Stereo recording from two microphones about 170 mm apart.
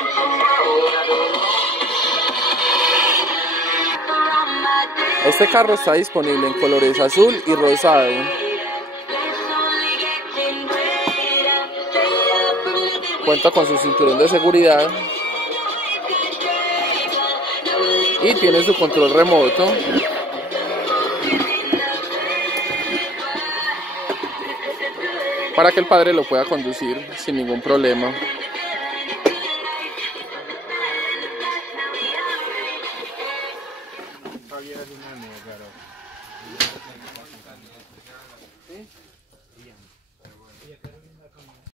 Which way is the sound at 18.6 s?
10° right (ahead or behind).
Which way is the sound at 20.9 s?
20° left (ahead or behind).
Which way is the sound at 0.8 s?
30° left (ahead or behind).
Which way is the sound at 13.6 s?
30° right (ahead or behind).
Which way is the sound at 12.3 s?
5° left (ahead or behind).